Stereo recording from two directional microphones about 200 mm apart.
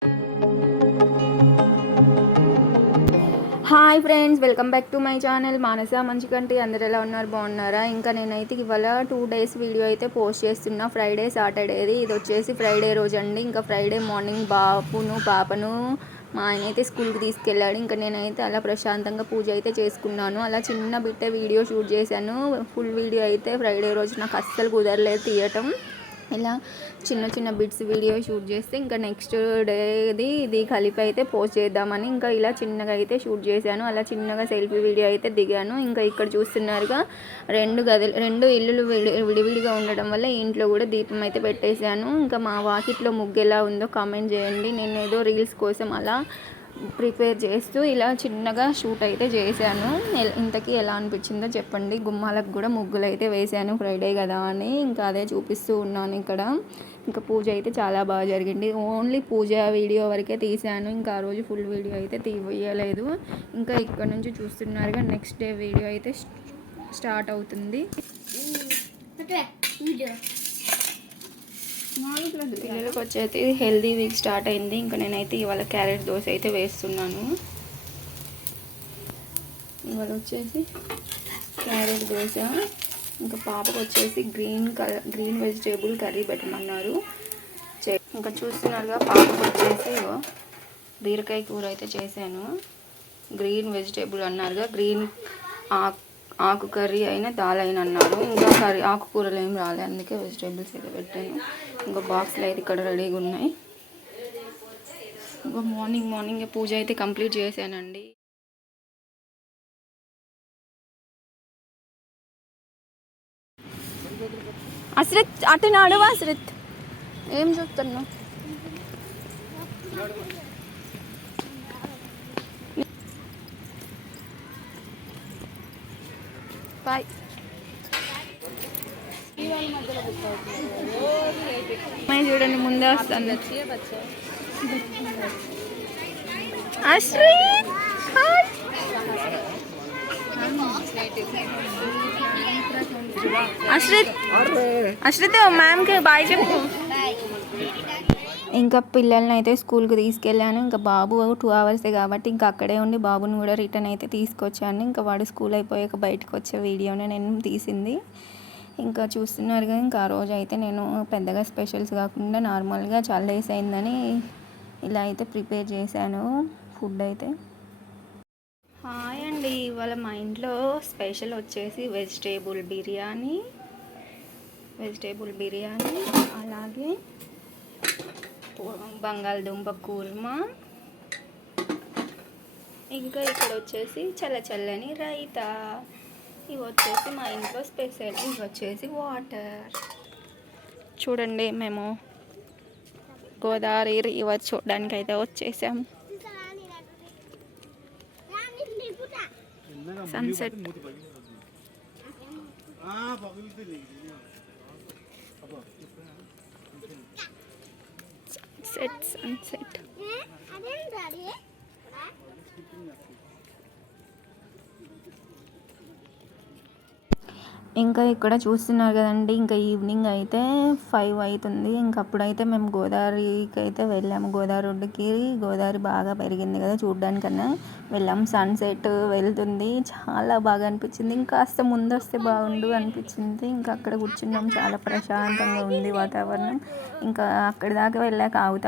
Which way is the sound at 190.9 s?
5° right (ahead or behind).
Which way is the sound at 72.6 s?
15° right (ahead or behind).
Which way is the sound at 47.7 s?
5° left (ahead or behind).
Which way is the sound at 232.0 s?
Centre (ahead or behind).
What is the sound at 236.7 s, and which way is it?
A woman's voice, 15° left (ahead or behind).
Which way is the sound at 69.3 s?
50° right (ahead or behind).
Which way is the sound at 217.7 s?
25° left (ahead or behind).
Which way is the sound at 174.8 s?
5° right (ahead or behind).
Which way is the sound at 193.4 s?
15° right (ahead or behind).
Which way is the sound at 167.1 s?
20° left (ahead or behind).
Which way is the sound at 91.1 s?
5° right (ahead or behind).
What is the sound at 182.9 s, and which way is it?
Speech, 5° right (ahead or behind).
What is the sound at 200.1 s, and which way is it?
A woman's voice, 5° right (ahead or behind).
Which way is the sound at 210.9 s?
15° left (ahead or behind).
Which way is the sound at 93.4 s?
5° right (ahead or behind).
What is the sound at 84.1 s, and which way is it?
A woman's voice, 10° right (ahead or behind).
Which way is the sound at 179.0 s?
Centre (ahead or behind).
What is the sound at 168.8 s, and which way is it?
Speech, 5° right (ahead or behind).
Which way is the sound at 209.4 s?
20° right (ahead or behind).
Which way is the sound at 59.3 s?
20° right (ahead or behind).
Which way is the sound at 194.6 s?
10° right (ahead or behind).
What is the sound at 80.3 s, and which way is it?
Stir, 20° right (ahead or behind).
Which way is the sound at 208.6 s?
10° right (ahead or behind).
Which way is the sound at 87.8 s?
10° right (ahead or behind).